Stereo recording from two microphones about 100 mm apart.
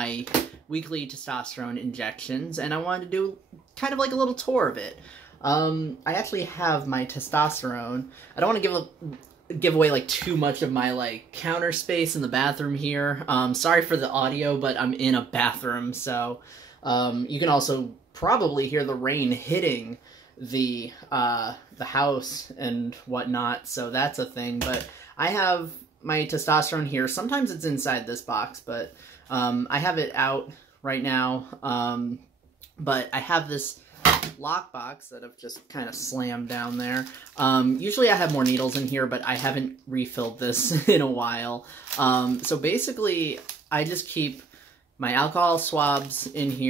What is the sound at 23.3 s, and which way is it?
Speech, 30° left (ahead or behind).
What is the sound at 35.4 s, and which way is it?
Speech, 35° left (ahead or behind).